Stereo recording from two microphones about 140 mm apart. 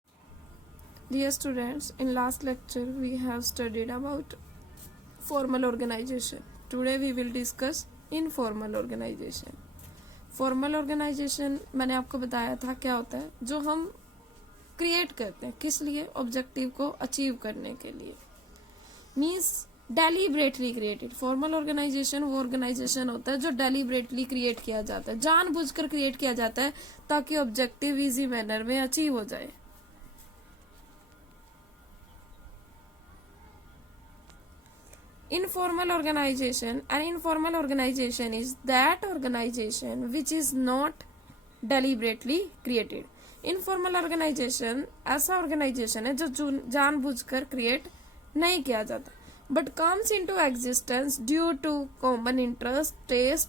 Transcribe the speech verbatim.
Dear students, in last lecture we have studied about formal organization. Today we will discuss informal organization. Formal organization मैंने आपको बताया था क्या होता है, जो हम क्रिएट करते हैं किस लिए, ऑब्जेक्टिव को अचीव करने के लिए. Means deliberately created. Formal organisation वो ऑर्गेनाइजेशन होता है जो डेलिबरेटली क्रिएट किया जाता है, जानबूझकर क्रिएट किया जाता है ताकि ऑब्जेक्टिव इजी मैनर में अचीव हो जाए. Informal organization. An informal organization is that organization which is not deliberately created. Informal organization ऐसा organization है जो जानबूझकर create नहीं किया जाता, but comes into existence due to common interest, taste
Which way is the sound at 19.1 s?
30° right (ahead or behind).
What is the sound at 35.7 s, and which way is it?
A woman's voice, 15° right (ahead or behind).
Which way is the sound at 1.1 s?
20° right (ahead or behind).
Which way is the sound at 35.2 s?
20° right (ahead or behind).